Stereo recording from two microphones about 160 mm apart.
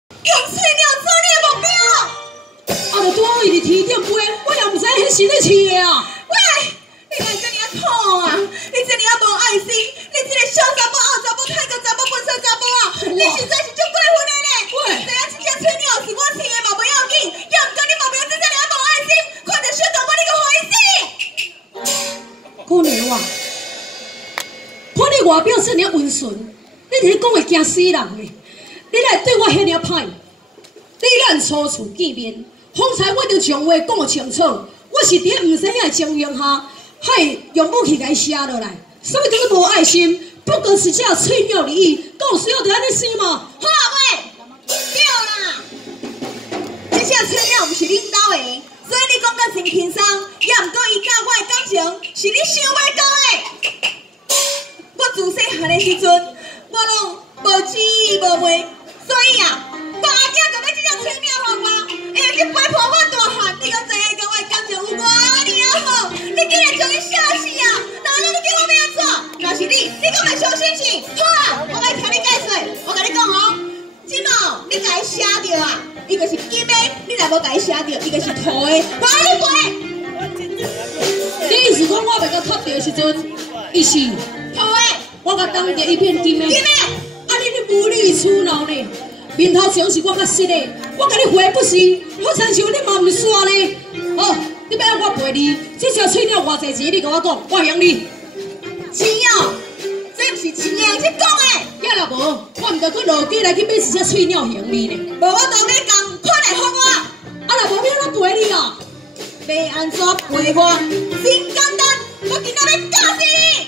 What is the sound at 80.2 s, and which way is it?
Music, centre (ahead or behind).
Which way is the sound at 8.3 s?
Centre (ahead or behind).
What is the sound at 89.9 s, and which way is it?
Speech, centre (ahead or behind).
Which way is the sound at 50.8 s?
Centre (ahead or behind).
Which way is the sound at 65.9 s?
Centre (ahead or behind).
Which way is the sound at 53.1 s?
Centre (ahead or behind).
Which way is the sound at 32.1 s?
60° right (ahead or behind).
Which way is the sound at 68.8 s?
60° right (ahead or behind).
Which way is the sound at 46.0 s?
Centre (ahead or behind).